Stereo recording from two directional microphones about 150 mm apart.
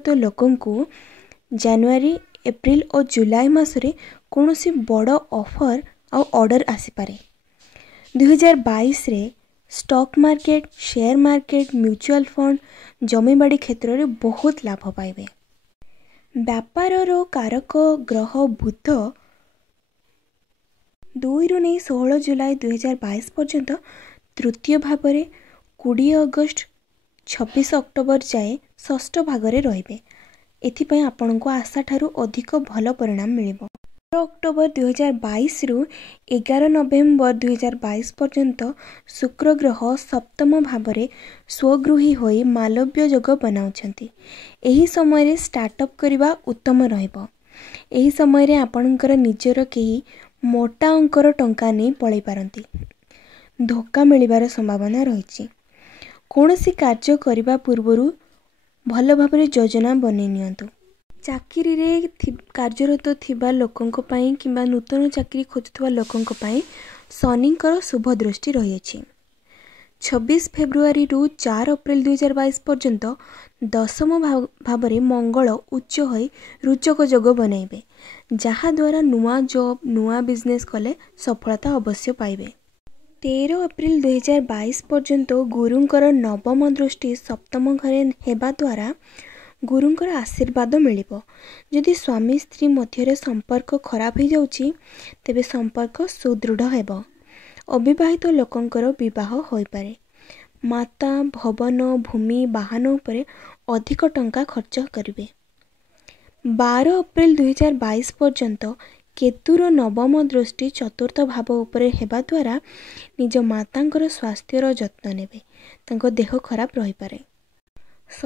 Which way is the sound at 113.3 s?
15° left (ahead or behind).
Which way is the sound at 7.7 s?
30° left (ahead or behind).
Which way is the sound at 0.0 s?
25° left (ahead or behind).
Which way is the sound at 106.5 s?
20° left (ahead or behind).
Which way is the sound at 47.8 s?
30° left (ahead or behind).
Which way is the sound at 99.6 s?
15° left (ahead or behind).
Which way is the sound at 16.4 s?
25° left (ahead or behind).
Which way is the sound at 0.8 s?
10° left (ahead or behind).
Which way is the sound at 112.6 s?
5° left (ahead or behind).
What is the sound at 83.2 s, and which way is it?
A woman's voice, 20° left (ahead or behind).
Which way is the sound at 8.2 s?
30° left (ahead or behind).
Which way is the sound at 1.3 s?
25° left (ahead or behind).